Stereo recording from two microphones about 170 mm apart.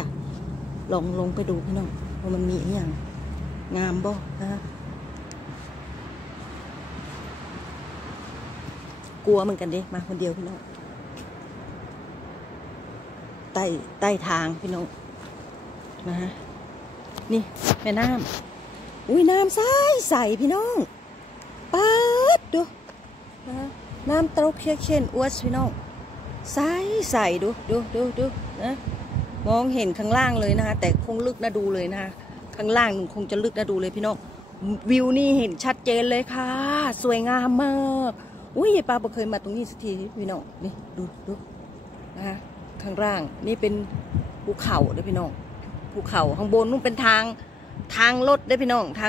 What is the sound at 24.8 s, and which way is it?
Speech, 5° left (ahead or behind).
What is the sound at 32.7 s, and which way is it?
Speech, 5° left (ahead or behind).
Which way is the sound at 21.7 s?
20° left (ahead or behind).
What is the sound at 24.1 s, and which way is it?
Speech, 15° left (ahead or behind).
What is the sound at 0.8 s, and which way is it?
Speech, 30° left (ahead or behind).